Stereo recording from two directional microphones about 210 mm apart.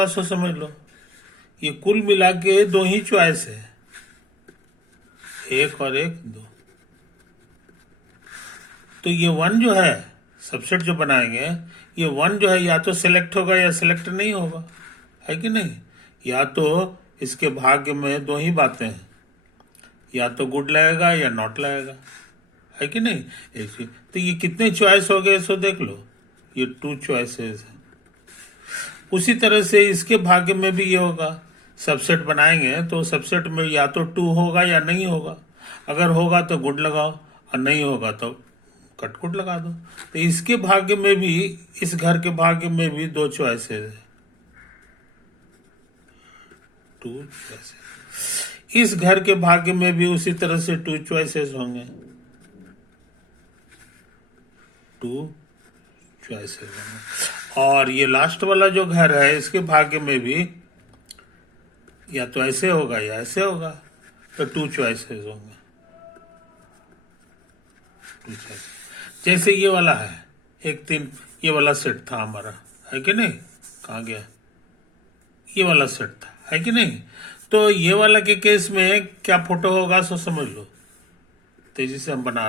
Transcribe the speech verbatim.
असो समझ लो, ये कुल मिला के दो ही चॉइस है, एक और एक दो। तो ये वन जो है सबसेट जो बनाएंगे, ये वन जो है या तो सिलेक्ट होगा या सिलेक्ट नहीं होगा, है कि नहीं। या तो इसके भाग्य में दो ही बातें हैं, या तो गुड लगेगा या नॉट लगेगा, है कि नहीं। ऐसे तो ये कितने चॉइस हो गए सो देख लो, ये टू चॉइसेस है। उसी तरह से इसके भाग्य में भी ये होगा, सबसेट बनाएंगे तो सबसेट में या तो टू होगा या नहीं होगा। अगर होगा तो गुड लगाओ और नहीं होगा तो कटकुट लगा दो। तो इसके भाग्य में भी, इस घर के भाग्य में भी दो चॉइसेस है, टू चॉइसेस। इस घर के भाग्य में भी उसी तरह से टू चॉइसेस होंगे, टू चॉइसेस होंगे। और ये लास्ट वाला जो घर है इसके भाग्य में भी या तो ऐसे होगा या ऐसे होगा, तो टू चॉइसेस होंगे, टू चॉइसेस। जैसे ये वाला है, एक तीन, ये वाला सेट था हमारा, है कि नहीं, कहाँ गया, ये वाला सेट था, है कि नहीं। तो ये वाला के केस में क्या फोटो होगा सो समझ लो, तेजी से हम बना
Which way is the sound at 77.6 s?
30° right (ahead or behind).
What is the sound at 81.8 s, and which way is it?
A man's voice, 25° right (ahead or behind).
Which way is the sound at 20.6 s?
25° right (ahead or behind).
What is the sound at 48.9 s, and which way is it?
A man's voice, 20° right (ahead or behind).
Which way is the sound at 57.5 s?
25° right (ahead or behind).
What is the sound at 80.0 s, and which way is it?
A man's voice, 30° right (ahead or behind).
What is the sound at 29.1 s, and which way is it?
Speech, 25° right (ahead or behind).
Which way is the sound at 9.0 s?
25° right (ahead or behind).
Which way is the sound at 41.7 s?
25° right (ahead or behind).